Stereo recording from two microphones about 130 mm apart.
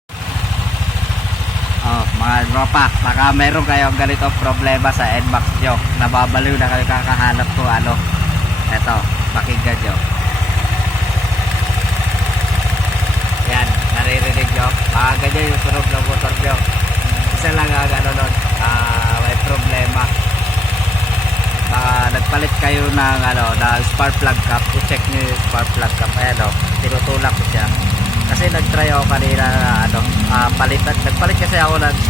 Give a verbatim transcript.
Oh, mga tropa, baka meron kayong ganito problema sa N MAX nyo, nababaliw na kayo kakahanap ko ano. Eto, pakinggan nyo. Yan, naririnig nyo, baka ganyan yung tunog ng motor nyo. Isa lang ang ano nun, uh, may problema. Baka nagpalit kayo ng ano, na spark plug cap, i-check nyo yung spark plug cap. Ayan o, tinutulak ko siya. Kasi nag-try ako kanina na ano, uh, palitan, nagpalit kasi ako ng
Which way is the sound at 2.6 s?
20° left (ahead or behind).